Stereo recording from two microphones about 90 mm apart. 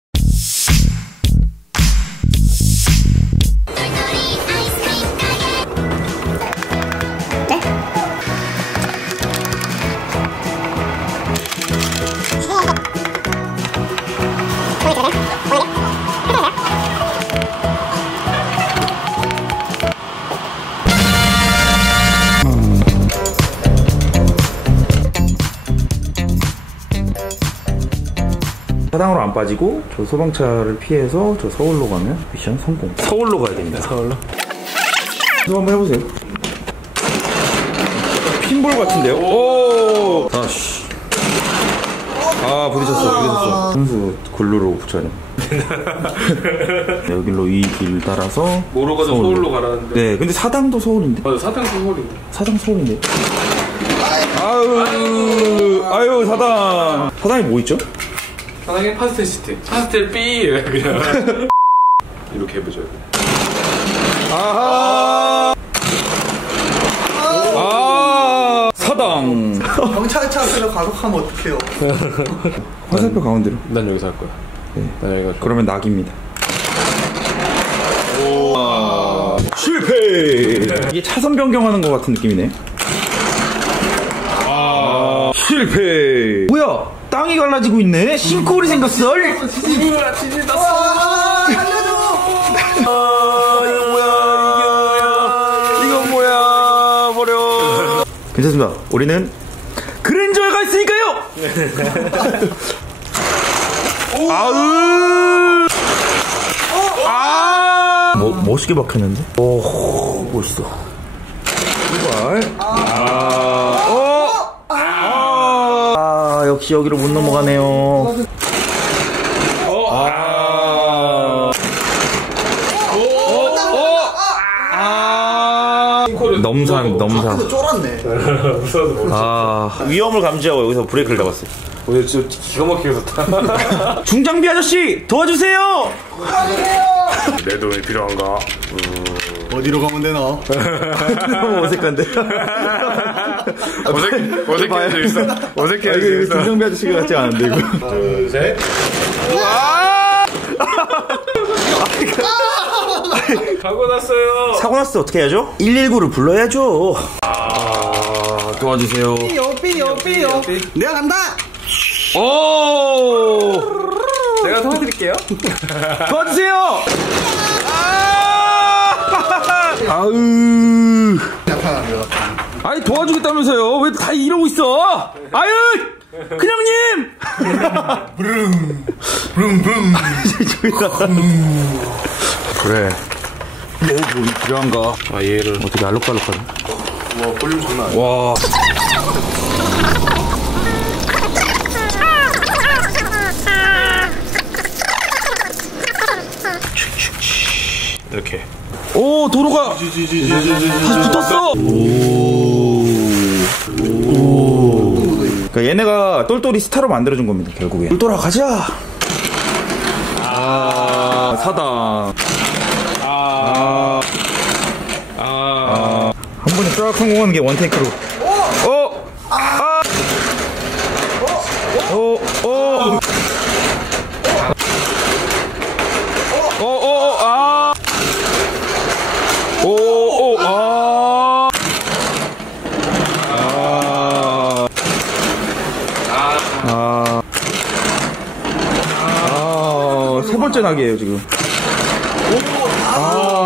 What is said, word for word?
차량으로 안 빠지고 저 소방차를 피해서 저 서울로 가면 미션 성공. 서울로 가야 됩니다. 서울로. 이거 한번 해보세요. 핀볼 같은데요? 오! 아씨. 아 부딪혔어. 부딪혔어. 순수 글루로 붙여야 됩니다. 여기로 이 길 따라서 뭐로 가도 서울로. 서울로 가라는데. 네, 근데 사당도 서울인데. 맞아, 사당도 서울인데. 사당 서울인데. 아유, 아유 사당. 사당이 뭐 있죠? 사당에 파스텔 시트. 파스텔 B 그냥. 이렇게 해보죠. 아하. 아. 사당. 경찰차 앞으로 가속하면 어떡해요? 화살표 가운데로. 난 여기서 할 거야. 네. 난 여기가 좋아. 그러면 낙입니다. 오. 아. 실패. 이게 차선 변경하는 것 같은 느낌이네. 아. 실패. 뭐야? 땅이 갈라지고 있네? 싱크홀이 생겼어? 지진이다, 지진이다. 살려줘! 아, 이거 뭐야? 이거 뭐야? 버려. 괜찮습니다. 우리는 그랜저에 가 있으니까요! 아으! 아! 뭐, 멋있게 박혔는데? 오, 멋있어. 이발. 아. 어? 역시 여기로 못 넘어가네요. 어, 아. 오, 어, 아. 넘상, 넘상. 쫄았네. 아, 위험을 감지하고 여기서 브레이크를 잡았어요. 오늘 진짜 기가 막히게 좋다. 중장비 아저씨 도와주세요. 도와주세요. 내 돈이 필요한가? 음... 어디로 가면 되나? 너무 어색한데. 어색, 어색해질 수 있어. 어색해질 수 있어. 중장비 아저씨가 같지 않은데 이거. 둘, 셋. 와! 사고 났어요. 사고 났어. 어떻게 해야죠? 일일구를 불러야죠. 아, 도와주세요. 삐요, 삐요, 삐요. 내가 간다. 오! 내가 도와드릴게요. 도와주세요. 아으. 아니 도와주겠다면서요? 왜 다 이러고 있어? 아유, 큰형님. 브릉, 브릉, 브릉. 그래. 내 돈이 필요한가? 아 얘를 어떻게 알록달록하네. 와 볼륨 장난 아니야. 와. 이렇게. 오 도로가 다시 붙었어. 오. 오. 그러니까 얘네가 똘똘이 스타로 만들어준 겁니다 결국에. 똘똘아 가자. 아 사당. 아. 아. 한 번에 쫙 성공하는 게 원테이크로. 어. 아. 어. 어. 어. 아. 오, 오, 아. 아. 아. 아. 세 번째 낙이에요, 지금. 아.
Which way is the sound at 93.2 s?
30° left (ahead or behind).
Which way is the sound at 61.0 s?
Centre (ahead or behind).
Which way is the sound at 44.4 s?
10° left (ahead or behind).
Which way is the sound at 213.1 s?
70° left (ahead or behind).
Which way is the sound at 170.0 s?
10° left (ahead or behind).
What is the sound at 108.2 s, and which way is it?
Speech, 30° left (ahead or behind).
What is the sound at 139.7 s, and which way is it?
Speech, 25° right (ahead or behind).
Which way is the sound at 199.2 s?
10° left (ahead or behind).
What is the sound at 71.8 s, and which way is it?
Speech, 60° left (ahead or behind).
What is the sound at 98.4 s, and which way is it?
Speech, 15° left (ahead or behind).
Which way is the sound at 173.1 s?
30° left (ahead or behind).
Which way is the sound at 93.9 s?
35° left (ahead or behind).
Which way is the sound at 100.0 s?
10° left (ahead or behind).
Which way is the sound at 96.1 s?
25° left (ahead or behind).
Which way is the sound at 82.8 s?
10° right (ahead or behind).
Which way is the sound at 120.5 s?
20° left (ahead or behind).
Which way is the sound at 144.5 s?
15° left (ahead or behind).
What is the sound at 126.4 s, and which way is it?
A man's voice, 20° left (ahead or behind).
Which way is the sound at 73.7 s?
60° left (ahead or behind).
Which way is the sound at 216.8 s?
15° left (ahead or behind).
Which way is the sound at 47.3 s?
5° left (ahead or behind).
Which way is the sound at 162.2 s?
15° right (ahead or behind).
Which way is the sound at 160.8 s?
35° right (ahead or behind).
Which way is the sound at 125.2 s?
5° left (ahead or behind).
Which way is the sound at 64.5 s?
Centre (ahead or behind).